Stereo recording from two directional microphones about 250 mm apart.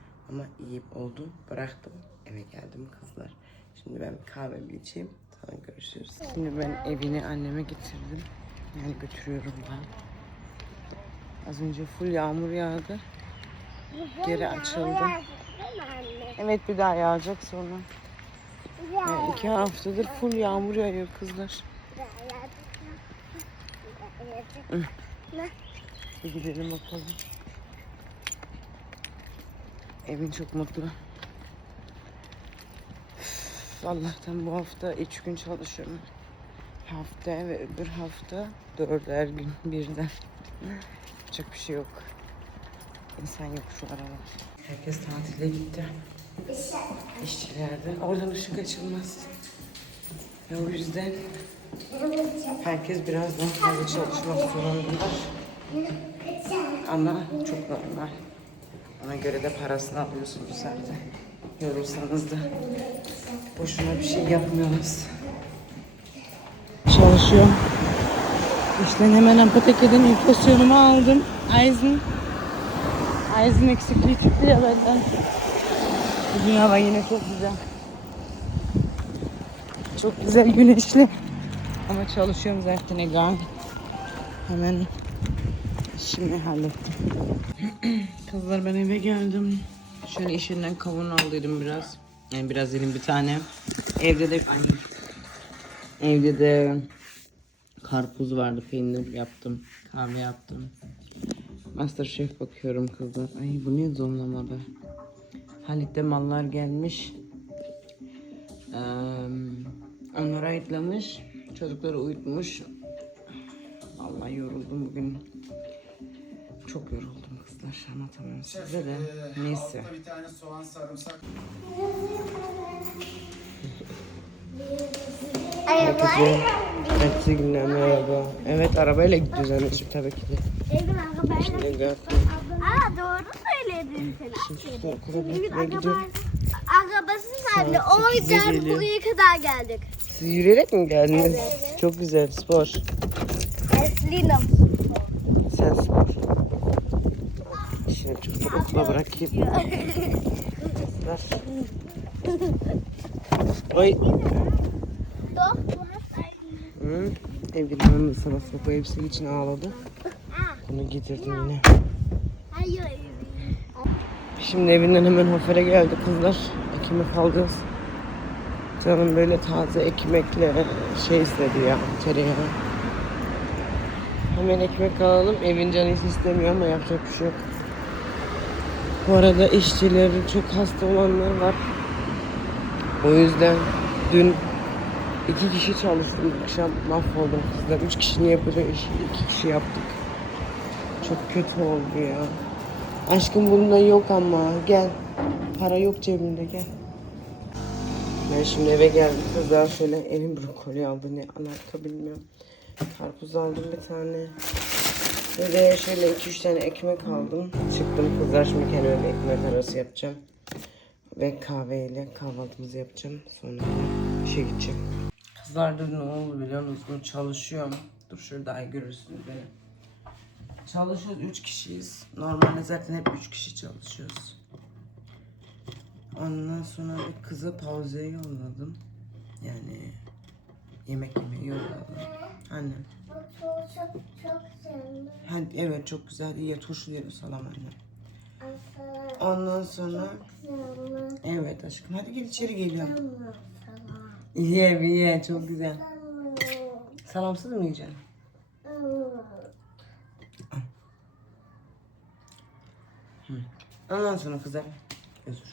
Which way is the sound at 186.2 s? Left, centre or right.
Centre.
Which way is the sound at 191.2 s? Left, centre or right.
Centre.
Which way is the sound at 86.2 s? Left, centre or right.
Left.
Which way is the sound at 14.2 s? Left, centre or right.
Centre.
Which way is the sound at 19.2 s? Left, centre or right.
Centre.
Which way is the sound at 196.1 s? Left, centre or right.
Left.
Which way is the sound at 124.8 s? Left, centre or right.
Centre.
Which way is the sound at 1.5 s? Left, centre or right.
Centre.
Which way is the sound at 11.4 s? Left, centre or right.
Centre.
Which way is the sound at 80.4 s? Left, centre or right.
Centre.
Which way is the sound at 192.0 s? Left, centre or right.
Centre.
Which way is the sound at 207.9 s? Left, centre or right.
Centre.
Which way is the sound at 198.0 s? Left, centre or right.
Centre.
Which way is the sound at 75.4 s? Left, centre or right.
Centre.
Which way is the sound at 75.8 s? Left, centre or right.
Centre.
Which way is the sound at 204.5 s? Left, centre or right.
Centre.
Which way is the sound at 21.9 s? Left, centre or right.
Centre.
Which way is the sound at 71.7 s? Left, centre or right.
Centre.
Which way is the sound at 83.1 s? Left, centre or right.
Left.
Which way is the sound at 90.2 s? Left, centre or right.
Centre.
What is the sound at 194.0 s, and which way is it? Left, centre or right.
Speech, left.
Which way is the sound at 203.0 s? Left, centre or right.
Left.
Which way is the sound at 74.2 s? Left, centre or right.
Centre.